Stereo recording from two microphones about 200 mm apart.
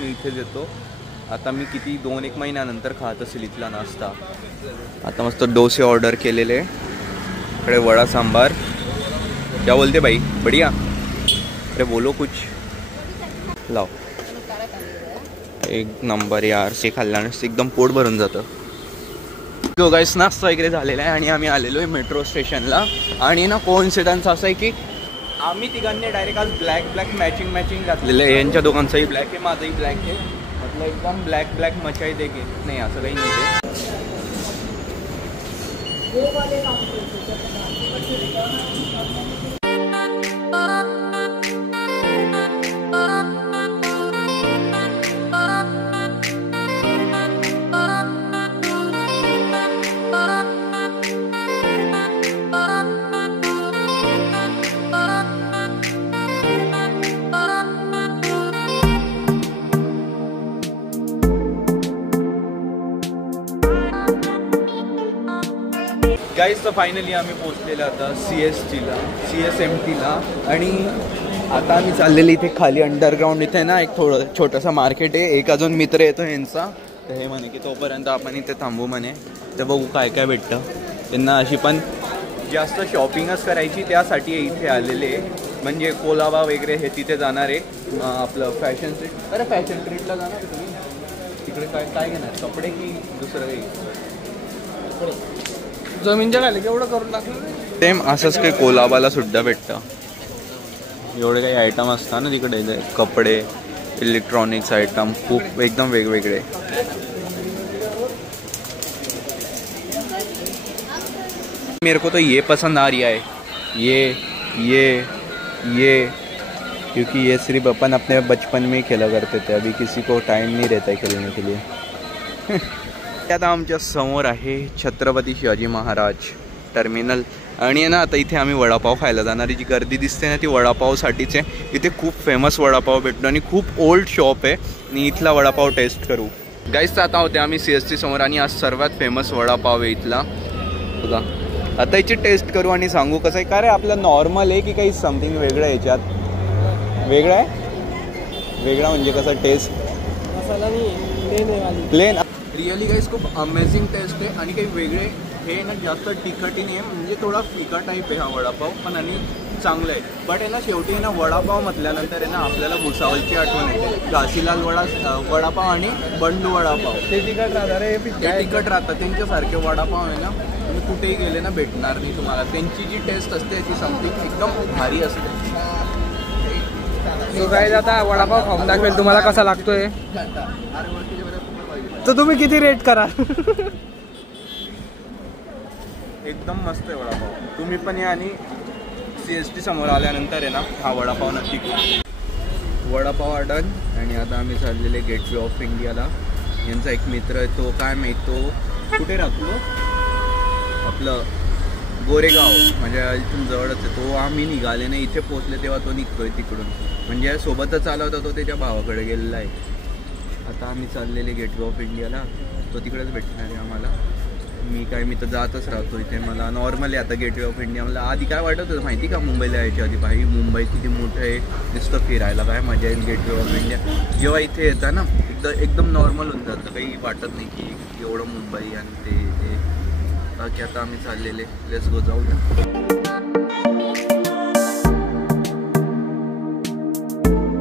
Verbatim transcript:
इथेच येतो. आता मी किती दोन एक महिन्यानंतर खात असेल इथला नाश्ता. आता मस्त डोसे ऑर्डर केलेले, इकडे वडा सांबार. क्या बोलते भाई, बढ़िया? अरे बोलो कुछ. लाव. एक नंबर यार, से खाल्ल्यानंतर एकदम पोट भरून जातं. तो गाइस नाश्ता वगैरे झालेला आहे आणि आम्ही आलेलो आहे मेट्रो स्टेशनला. आणि ना कोइन्सिडन्स असं आहे की आम्ही तिघांनी डायरेक्ट आज ब्लॅक ब्लॅक मॅचिंग मॅचिंग घातलेलं आहे. यांच्या दोघांचाही ब्लॅक आहे, माझंही ब्लॅक आहे. मतलब एकदम ब्लॅक ब्लॅक मचाई दे के नाही, असं काही नाही आहे. गाईज तर फायनली आम्ही पोचलेलो आता सी एस टीला, सी एस एम टीला. आणि आता आम्ही चाललेली इथे खाली अंडरग्राउंड. इथे ना एक थोडं छोटंसं मार्केट आहे. एक अजून मित्र येतो यांचा, तर हे म्हणे की तोपर्यंत आपण इथे थांबू म्हणे. तर बघू काय काय भेटतं. त्यांना अशी पण जास्त शॉपिंगच करायची, त्यासाठी इथे आलेले. म्हणजे कोलाबा वगैरे हे तिथे जाणार आहे. आपलं फॅशन स्ट्रीट. अरे फॅशन स्ट्रीटला जाणार आहे तुम्ही? तिकडे काय काय घेणार, कपडे की दुसरं काही? जमीनच्या खाली केवढं करून टाकलं. सेम असंच काही कोलाबाला सुद्धा भेटतं. एवढे काही आयटम असतात ना तिकडे, कपडे, इलेक्ट्रॉनिक्स आयटम खूप एकदम वेगवेगळे. मेरे को तो ये पसंद आ रहा है, ये ये ये क्योंकि ये सिर्फ अपन अपने बचपन में ही खेला करते थे. अभी किसी को टाइम नहीं रहता है खेलने के लिए. आता आमच्या समोर आहे छत्रपती शिवाजी महाराज टर्मिनल. आणि ना आता इथे आम्ही वडापाव खायला जाणारी जी गर्दी दिसते ना ती वडापावसाठीच आहे. इथे खूप फेमस वडापाव भेटतो आणि खूप ओल्ड शॉप आहे. आणि इथला वडापाव टेस्ट करू. गाईज तर आता होते आम्ही सी एस टी समोर आणि आज सर्वात फेमस वडापाव आहे इथला. बघा आता याची टेस्ट करू आणि सांगू कसं आहे. का रे आपलं नॉर्मल आहे की काही समथिंग वेगळं आहे याच्यात? वेगळं आहे. वेगळा म्हणजे कसं टेस्ट? मसाला नाही, प्लेन. रिअली गाईज खूप अमेझिंग टेस्ट आहे. आणि काही वेगळे हे ना जास्त तिखटही नाही आहे, म्हणजे थोडा फिका टाईप आहे हा वडापाव पण, आणि चांगलं आहे. बट आहे ना शेवटी आहे ना वडापाव म्हटल्यानंतर आहे ना आपल्याला भुसावळची आठवण येते. घासीलाल वडा वडापाव आणि बंडू वडापाव ते तिखट राहतात. रे ते तिखट राहतात. त्यांच्यासारखे वडापाव आहे ना तुम्ही कुठेही गेले ना भेटणार नाही तुम्हाला. त्यांची जी टेस्ट असते ती समथिंग एकदम भारी असते. तो गाईज आता वडापाव खाऊन दाखवेल तुम्हाला कसा लागतोय. तर तुम्ही किती रेट करा? एकदम मस्त आहे वडापाव. तुम्ही पण या आणि सी एस टी समोर आल्यानंतर आहे ना हा वडापाव नक्की करू. वडापाव ऑर्डर. आणि आता आम्ही चाललेले गेटवे ऑफ इंडियाला. यांचा एक मित्र आहे तो काय माहीत तो कुठे राहतो, आपलं गोरेगाव म्हणजे इथून जवळच आहे. तो आम्ही निघाले नाही इथे पोचले तेव्हा तो निघतोय तिकडून. म्हणजे सोबतच आला होता तो, त्याच्या भावाकडे गेलेला आहे. आता आम्ही चाललेले गेटवे ऑफ इंडियाला. तो तिकडेच भेटणार आहे आम्हाला. मी काय मी तर जातच राहतो इथे. मला नॉर्मली आता गेटवे ऑफ इंडिया मला आधी काय वाटत होतं माहिती का, मुंबईला यायच्या आधी भाई मुंबई किती मोठं आहे, नुसतं फिरायला काय मजा येईल गेटवे ऑफ इंडिया. जेव्हा इथे येतं ना एकदम एकदम नॉर्मल होऊन जातं, काही वाटत नाही की एवढं मुंबई आणि ते ते. बाकी आता आम्ही चाललेले लेट्स गो जाऊया.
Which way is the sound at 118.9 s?
10° left (ahead or behind).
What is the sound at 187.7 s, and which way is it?
Speech, 15° left (ahead or behind).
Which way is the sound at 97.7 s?
10° left (ahead or behind).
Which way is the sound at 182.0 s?
15° left (ahead or behind).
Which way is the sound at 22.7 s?
20° left (ahead or behind).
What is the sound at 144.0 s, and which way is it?
Speech, 25° left (ahead or behind).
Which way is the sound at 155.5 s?
20° left (ahead or behind).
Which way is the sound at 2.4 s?
5° left (ahead or behind).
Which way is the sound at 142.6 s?
15° left (ahead or behind).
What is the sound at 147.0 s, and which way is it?
Speech, 25° left (ahead or behind).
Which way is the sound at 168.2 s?
20° left (ahead or behind).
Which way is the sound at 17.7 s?
15° right (ahead or behind).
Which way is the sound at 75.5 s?
Centre (ahead or behind).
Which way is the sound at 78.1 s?
15° left (ahead or behind).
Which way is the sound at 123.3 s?
5° left (ahead or behind).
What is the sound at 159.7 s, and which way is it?
Speech, 25° left (ahead or behind).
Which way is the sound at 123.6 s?
15° left (ahead or behind).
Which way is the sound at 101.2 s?
20° left (ahead or behind).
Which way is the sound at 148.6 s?
25° left (ahead or behind).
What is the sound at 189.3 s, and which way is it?
Speech, 15° left (ahead or behind).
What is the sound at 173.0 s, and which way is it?
Speech, 20° left (ahead or behind).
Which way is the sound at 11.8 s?
10° left (ahead or behind).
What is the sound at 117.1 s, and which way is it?
Speech, 10° left (ahead or behind).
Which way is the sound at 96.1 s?
30° left (ahead or behind).